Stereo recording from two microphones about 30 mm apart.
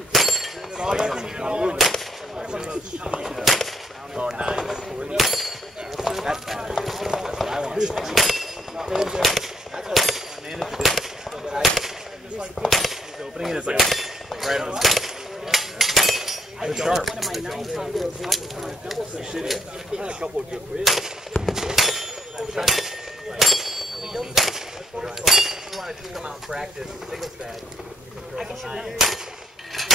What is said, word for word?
That's bad. That's what I want to say. That's what I managed to do. He's opening it, it's like, like right on the side. It's sharp. One of my nine pounders, I had a couple of good wins. We want to just come out and practice single stack.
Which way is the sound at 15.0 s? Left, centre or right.
Centre.